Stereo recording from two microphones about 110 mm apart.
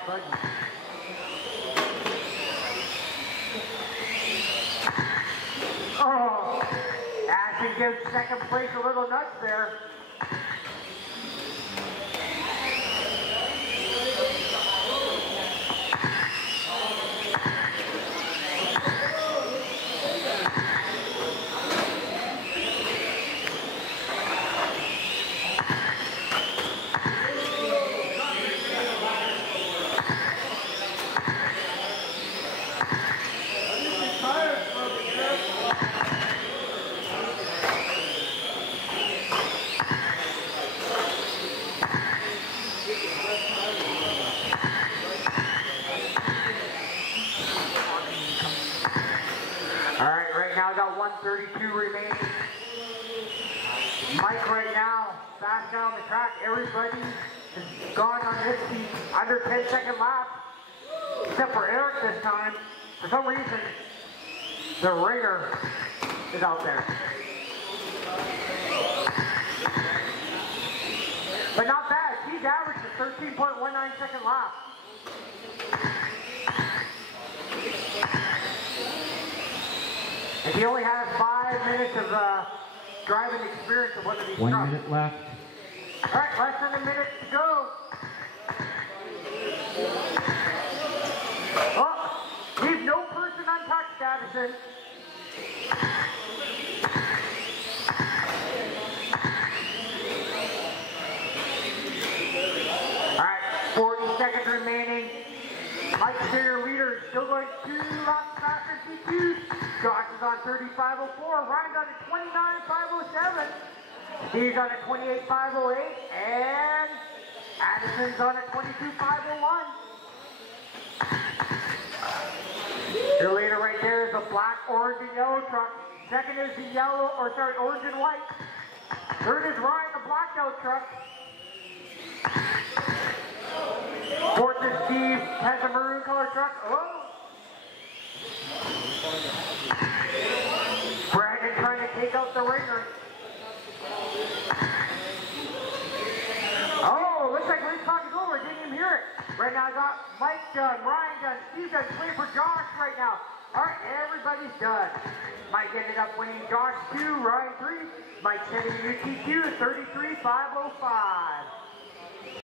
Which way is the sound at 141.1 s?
35° left (ahead or behind).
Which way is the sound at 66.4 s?
40° left (ahead or behind).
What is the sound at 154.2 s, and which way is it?
A man's voice, 35° left (ahead or behind).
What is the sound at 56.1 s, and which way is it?
A man's voice, 40° left (ahead or behind).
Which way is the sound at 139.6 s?
35° left (ahead or behind).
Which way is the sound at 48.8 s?
35° left (ahead or behind).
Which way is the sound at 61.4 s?
40° left (ahead or behind).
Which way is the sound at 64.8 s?
30° left (ahead or behind).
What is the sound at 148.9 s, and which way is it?
A man's voice, 40° left (ahead or behind).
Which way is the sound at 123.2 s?
40° left (ahead or behind).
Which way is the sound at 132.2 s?
35° left (ahead or behind).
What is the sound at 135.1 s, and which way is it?
A man's voice, 35° left (ahead or behind).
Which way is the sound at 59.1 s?
35° left (ahead or behind).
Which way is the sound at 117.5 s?
35° left (ahead or behind).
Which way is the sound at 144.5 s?
40° left (ahead or behind).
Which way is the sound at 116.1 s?
35° left (ahead or behind).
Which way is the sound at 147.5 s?
35° left (ahead or behind).